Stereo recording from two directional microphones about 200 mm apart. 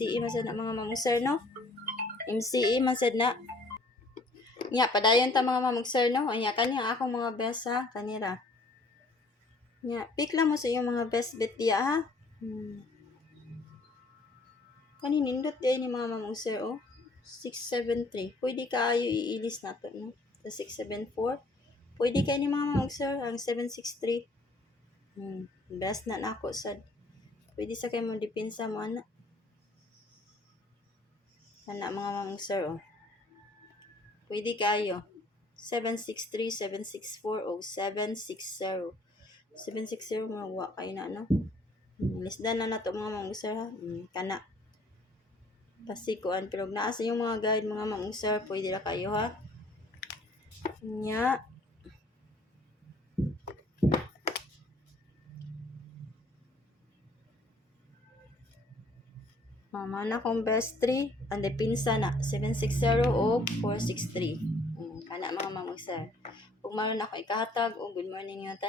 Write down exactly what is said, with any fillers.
C E man sad na mga mamong sir, no? M C E man sad na. Nya, padayon ta mga mamong sir, no? Nya, kani ang akong mga best, ha? Kanira. Nya, pick lang mo sa iyong mga best bet diya, ha? Hmm. Kani nindot diya ni mga mamong sir, oh. six seven three. Pwede kaayo iilis na to, no? Sa six seven four. Pwede kayo ni mga mamong sir, ang seven six three. Hmm. Best na na ako, sad. Pwede sa kayo mong depensa mo, anak. Anak mga mamong sir, oh. Pwede kayo. seven six three, seven six four, o seven six zero. seven six zero, mga kayo na, no? Lisdan na na to mga mamong sir, ha? Hmm. Kana. Pasikuan. Pero naasa yung mga guide, mga mamong sir, pwede na kayo, ha? Nya. Mama na kong best three. Ang depinsa na. seven six zero o four six three. Hmm, kana mga mamong sir. Kung maroon ako ikahatag o good morning yung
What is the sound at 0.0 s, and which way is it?
Speech, 20° left (ahead or behind).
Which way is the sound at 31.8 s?
20° left (ahead or behind).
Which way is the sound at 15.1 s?
20° left (ahead or behind).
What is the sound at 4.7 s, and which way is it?
Speech, 20° left (ahead or behind).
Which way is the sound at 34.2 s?
25° left (ahead or behind).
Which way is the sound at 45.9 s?
20° left (ahead or behind).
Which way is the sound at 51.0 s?
10° left (ahead or behind).